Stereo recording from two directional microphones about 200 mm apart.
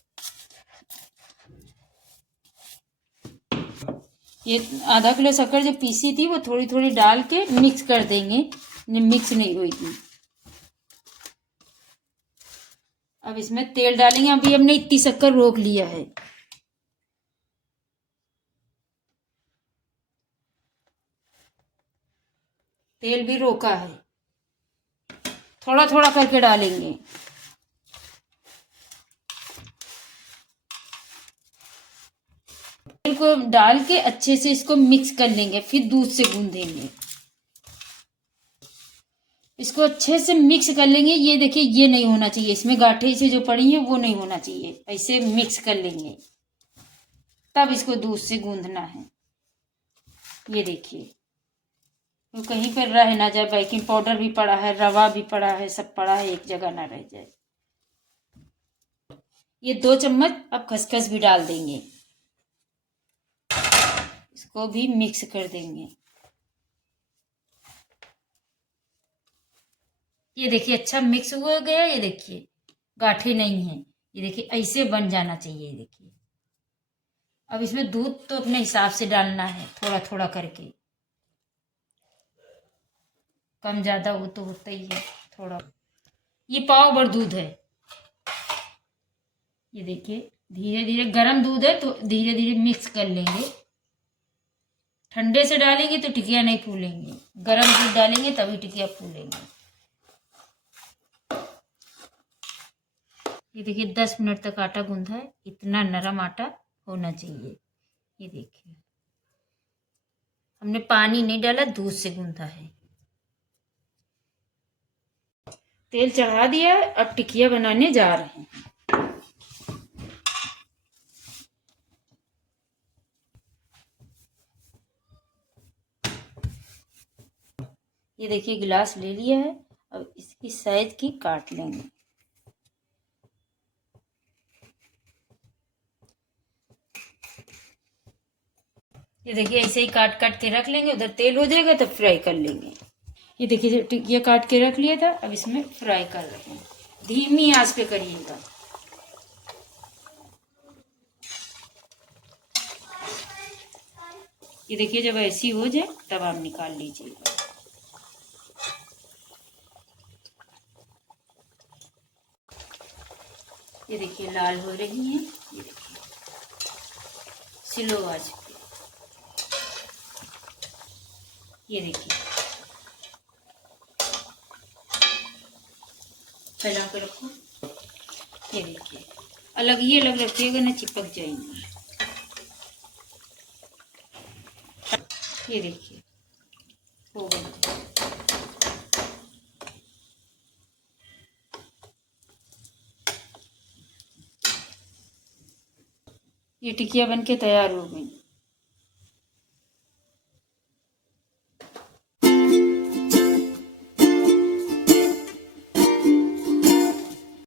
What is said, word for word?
ये आधा किलो शक्कर जो पीसी थी वो थोड़ी थोड़ी डाल के मिक्स कर देंगे, मिक्स नहीं हुई थी। अब इसमें तेल डालेंगे। अभी हमने इतनी शक्कर रोक लिया है। तेल भी रोका है, थोड़ा थोड़ा करके डालेंगे। तेल को डाल के अच्छे से इसको मिक्स कर लेंगे, फिर दूध से गूंदेंगे। इसको अच्छे से मिक्स कर लेंगे। ये देखिए, ये नहीं होना चाहिए, इसमें गांठें से जो पड़ी है वो नहीं होना चाहिए। ऐसे मिक्स कर लेंगे, तब इसको दूध से गूंदना है। ये देखिए, वो कहीं पर रह ना जाए। बेकिंग पाउडर भी पड़ा है, रवा भी पड़ा है, सब पड़ा है, एक जगह ना रह जाए। ये दो चम्मच अब खसखस भी डाल देंगे, इसको भी मिक्स कर देंगे। ये देखिए, अच्छा मिक्स हो गया। ये देखिए, गांठें नहीं है। ये देखिए, ऐसे बन जाना चाहिए। ये देखिए, अब इसमें दूध तो अपने हिसाब से डालना है, थोड़ा थोड़ा करके। कम ज्यादा वो तो होता ही है थोड़ा। ये पाव भर दूध है। ये देखिए, धीरे धीरे गर्म दूध है तो धीरे धीरे मिक्स कर लेंगे। ठंडे से डालेंगे तो टिकिया नहीं फूलेंगे, गर्म दूध डालेंगे तभी टिकिया फूलेंगे। ये देखिए, दस मिनट तक आटा गूंधा है। इतना नरम आटा होना चाहिए। ये देखिए, हमने पानी नहीं डाला, दूध से गूंधा है। तेल चढ़ा दिया, अब टिकिया बनाने जा रहे हैं। ये देखिए, गिलास ले लिया है। अब इसकी साइज की काट लेंगे। ये देखिए, ऐसे ही काट काट के रख लेंगे। उधर तेल हो जाएगा तब फ्राई कर लेंगे। ये देखिए, टिकिया काट के रख लिया था, अब इसमें फ्राई कर रहे हैं। धीमी आंच पे करिएगा। ये देखिए, जब ऐसी हो जाए तब आप निकाल लीजिएगा। ये देखिए, लाल हो रही हैं। ये देखिए, स्लो आंच पे। ये देखिए, फैला के रखो। ये देखिए, अलग ही अलग रखिएगा ना, चिपक जाएंगे। ये देखिए, हो गया। ये टिकिया बनके तैयार हो गई।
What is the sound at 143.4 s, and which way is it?
A woman's voice, 50° left (ahead or behind).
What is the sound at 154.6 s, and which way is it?
A woman's voice, 50° left (ahead or behind).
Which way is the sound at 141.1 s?
40° right (ahead or behind).